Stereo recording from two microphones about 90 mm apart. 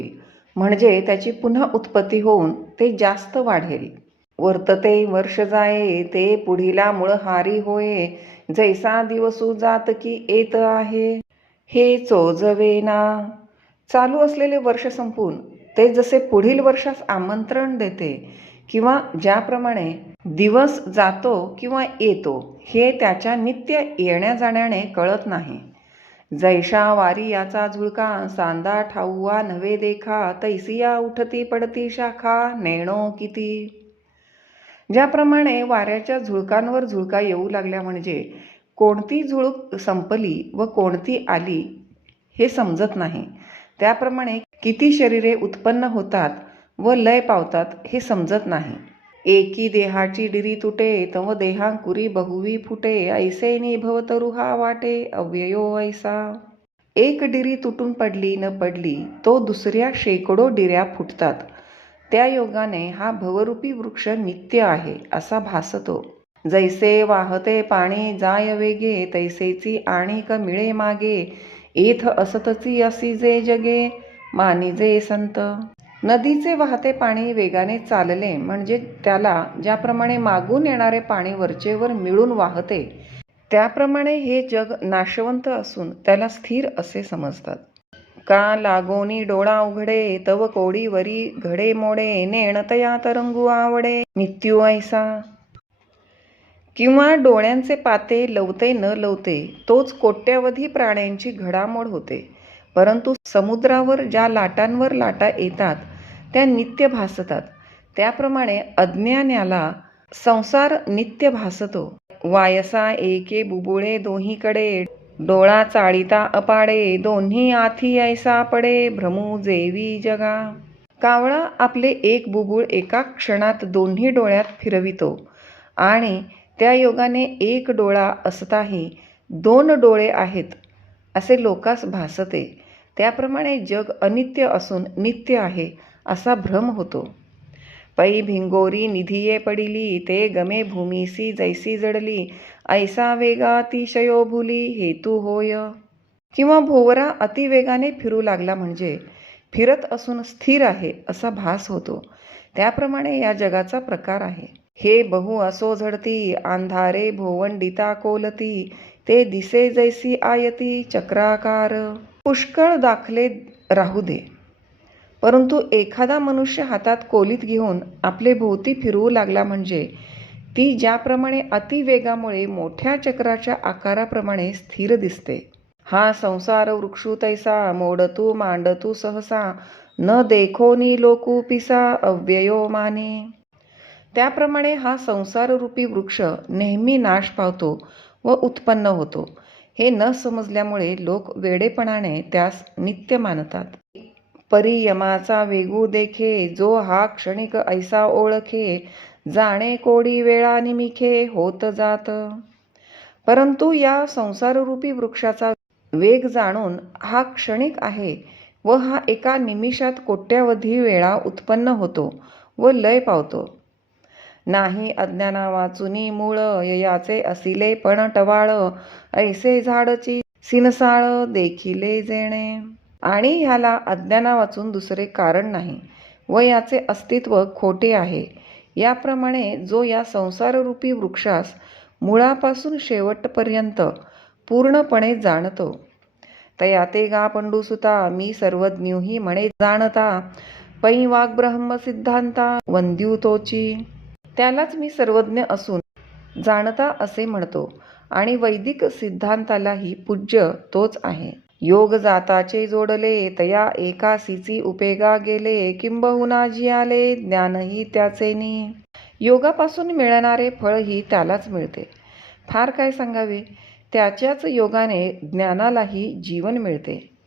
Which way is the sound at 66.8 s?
40° right (ahead or behind).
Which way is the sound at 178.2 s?
45° right (ahead or behind).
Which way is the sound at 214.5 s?
45° right (ahead or behind).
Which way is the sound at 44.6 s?
35° right (ahead or behind).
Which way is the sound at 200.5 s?
45° right (ahead or behind).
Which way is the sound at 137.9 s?
30° right (ahead or behind).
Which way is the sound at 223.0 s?
40° right (ahead or behind).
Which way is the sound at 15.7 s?
30° right (ahead or behind).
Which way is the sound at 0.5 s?
35° right (ahead or behind).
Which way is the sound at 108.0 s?
35° right (ahead or behind).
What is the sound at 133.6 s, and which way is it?
Speech, 30° right (ahead or behind).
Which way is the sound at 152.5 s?
35° right (ahead or behind).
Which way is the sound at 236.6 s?
40° right (ahead or behind).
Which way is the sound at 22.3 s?
35° right (ahead or behind).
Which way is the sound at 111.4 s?
30° right (ahead or behind).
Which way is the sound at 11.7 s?
20° right (ahead or behind).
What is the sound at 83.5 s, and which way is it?
Speech, 30° right (ahead or behind).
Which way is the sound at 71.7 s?
45° right (ahead or behind).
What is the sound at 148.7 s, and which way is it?
Speech, 40° right (ahead or behind).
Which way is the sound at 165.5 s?
40° right (ahead or behind).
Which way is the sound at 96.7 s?
25° right (ahead or behind).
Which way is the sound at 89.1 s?
25° right (ahead or behind).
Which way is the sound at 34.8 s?
30° right (ahead or behind).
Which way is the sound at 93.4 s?
30° right (ahead or behind).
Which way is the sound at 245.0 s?
45° right (ahead or behind).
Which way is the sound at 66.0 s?
35° right (ahead or behind).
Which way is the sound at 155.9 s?
35° right (ahead or behind).